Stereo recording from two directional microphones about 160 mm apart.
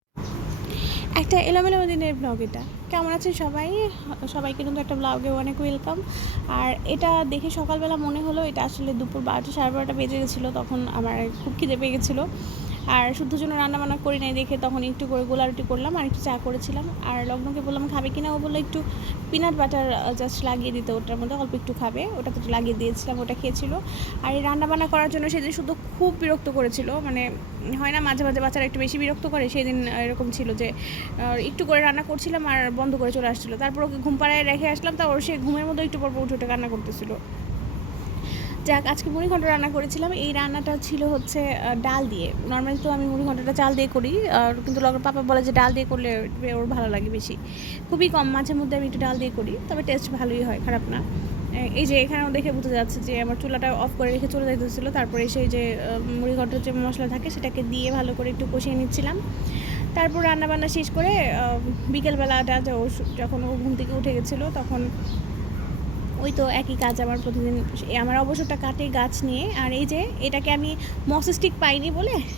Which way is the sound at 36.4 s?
45° right (ahead or behind).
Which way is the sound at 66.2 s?
45° right (ahead or behind).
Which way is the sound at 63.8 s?
45° right (ahead or behind).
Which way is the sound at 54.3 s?
60° right (ahead or behind).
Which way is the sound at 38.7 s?
50° right (ahead or behind).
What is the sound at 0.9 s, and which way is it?
A woman's voice, 50° right (ahead or behind).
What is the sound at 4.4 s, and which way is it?
Speech, 40° right (ahead or behind).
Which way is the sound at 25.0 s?
55° right (ahead or behind).